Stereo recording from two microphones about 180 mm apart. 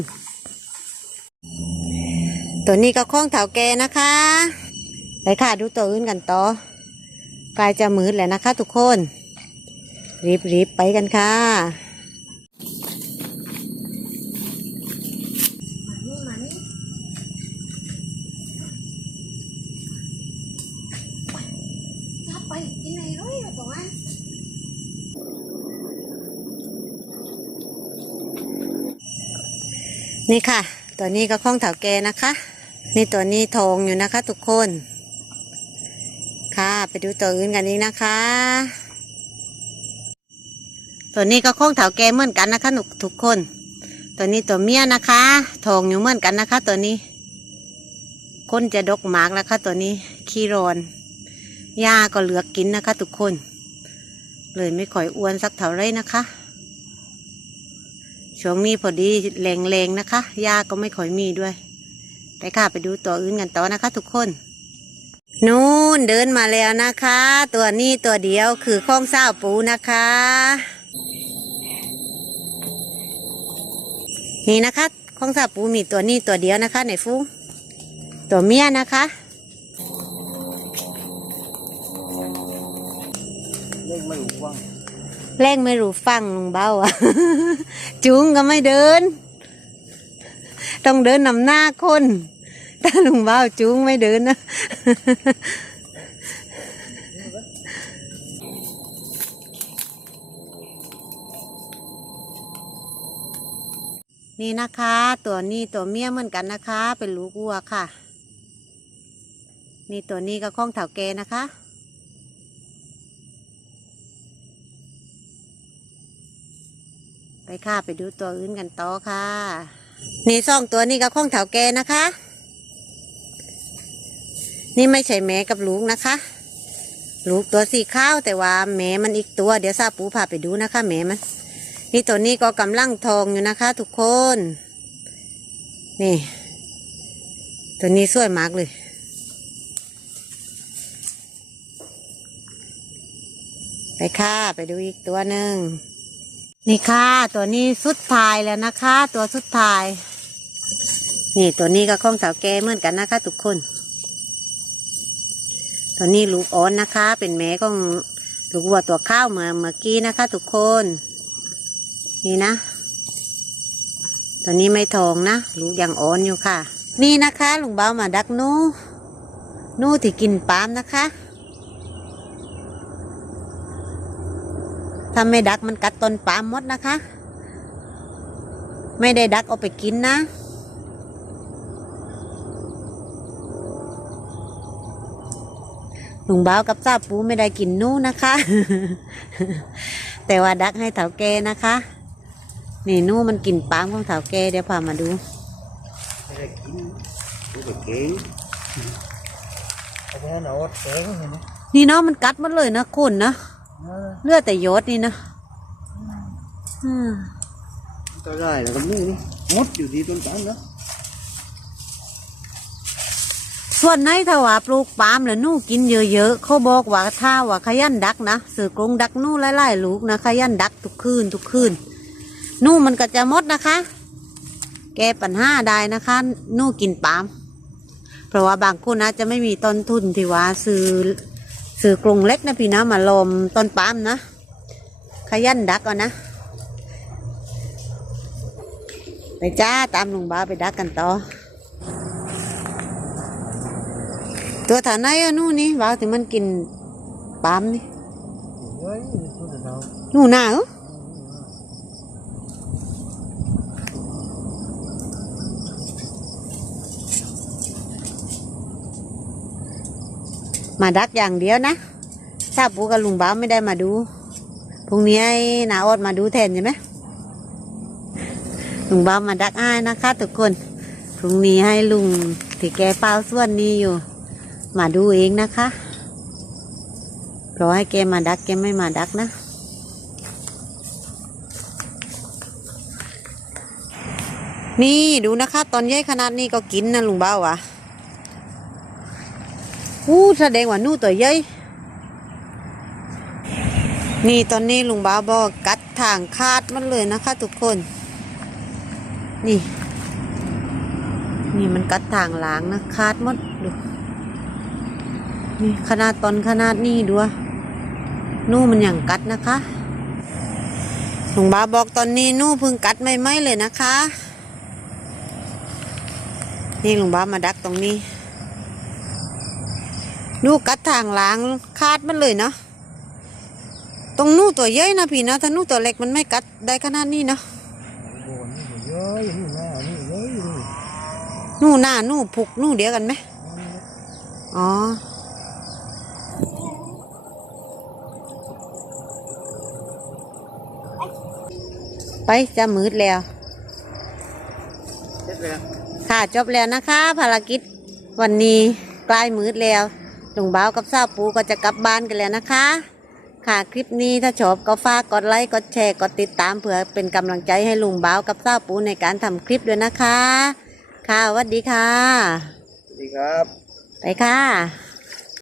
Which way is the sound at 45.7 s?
Centre (ahead or behind).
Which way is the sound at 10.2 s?
5° left (ahead or behind).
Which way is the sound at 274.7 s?
5° left (ahead or behind).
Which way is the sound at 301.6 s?
Centre (ahead or behind).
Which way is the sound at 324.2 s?
Centre (ahead or behind).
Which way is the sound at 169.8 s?
Centre (ahead or behind).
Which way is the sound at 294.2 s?
Centre (ahead or behind).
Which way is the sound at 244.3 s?
Centre (ahead or behind).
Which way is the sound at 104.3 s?
Centre (ahead or behind).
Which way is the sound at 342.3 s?
Centre (ahead or behind).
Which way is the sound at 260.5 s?
5° left (ahead or behind).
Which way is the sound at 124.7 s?
Centre (ahead or behind).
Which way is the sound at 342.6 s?
Centre (ahead or behind).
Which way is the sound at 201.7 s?
5° left (ahead or behind).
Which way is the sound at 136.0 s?
Centre (ahead or behind).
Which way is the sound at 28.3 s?
5° right (ahead or behind).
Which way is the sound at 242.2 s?
15° right (ahead or behind).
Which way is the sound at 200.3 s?
25° left (ahead or behind).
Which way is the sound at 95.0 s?
Centre (ahead or behind).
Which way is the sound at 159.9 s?
5° right (ahead or behind).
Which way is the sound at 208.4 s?
25° left (ahead or behind).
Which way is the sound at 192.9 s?
Centre (ahead or behind).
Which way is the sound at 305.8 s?
Centre (ahead or behind).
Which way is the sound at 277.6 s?
10° left (ahead or behind).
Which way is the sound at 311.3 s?
5° right (ahead or behind).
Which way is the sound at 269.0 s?
5° left (ahead or behind).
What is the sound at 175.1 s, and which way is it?
Speech, 5° left (ahead or behind).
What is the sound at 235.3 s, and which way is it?
A woman's voice, 5° left (ahead or behind).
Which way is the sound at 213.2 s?
15° left (ahead or behind).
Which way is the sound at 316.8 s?
5° right (ahead or behind).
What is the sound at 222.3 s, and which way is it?
Speech, 5° right (ahead or behind).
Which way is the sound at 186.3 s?
5° left (ahead or behind).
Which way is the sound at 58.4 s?
Centre (ahead or behind).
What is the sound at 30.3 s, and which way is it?
Speech, centre (ahead or behind).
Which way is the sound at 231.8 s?
5° left (ahead or behind).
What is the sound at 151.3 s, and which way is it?
Speech, centre (ahead or behind).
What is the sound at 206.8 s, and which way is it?
Speech, 5° left (ahead or behind).